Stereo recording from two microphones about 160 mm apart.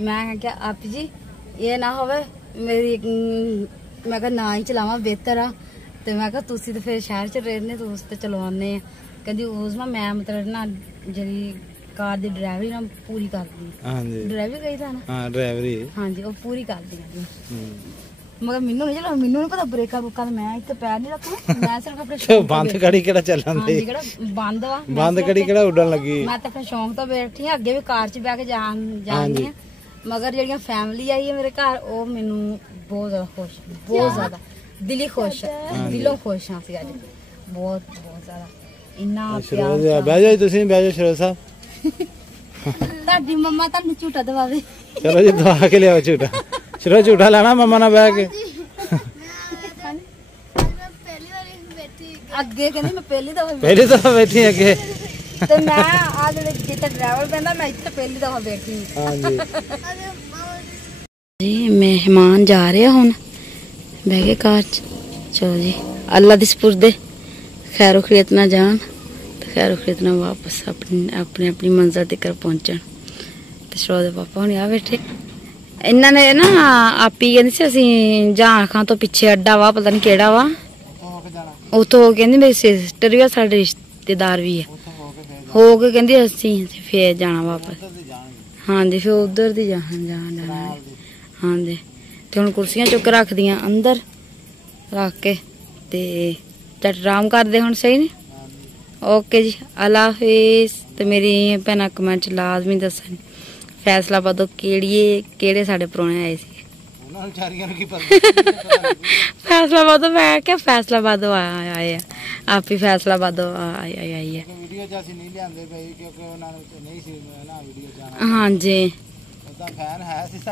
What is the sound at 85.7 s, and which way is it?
Speech, centre (ahead or behind).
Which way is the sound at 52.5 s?
10° left (ahead or behind).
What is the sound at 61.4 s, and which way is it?
A woman's voice, 10° left (ahead or behind).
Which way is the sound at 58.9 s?
20° left (ahead or behind).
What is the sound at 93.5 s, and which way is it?
Speech, 20° right (ahead or behind).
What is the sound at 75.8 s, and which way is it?
Speech, 10° left (ahead or behind).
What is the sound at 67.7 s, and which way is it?
Speech, 15° left (ahead or behind).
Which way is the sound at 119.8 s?
25° left (ahead or behind).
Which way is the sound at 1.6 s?
5° left (ahead or behind).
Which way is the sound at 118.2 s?
5° left (ahead or behind).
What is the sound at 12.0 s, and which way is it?
A woman's voice, 5° left (ahead or behind).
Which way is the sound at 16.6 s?
10° left (ahead or behind).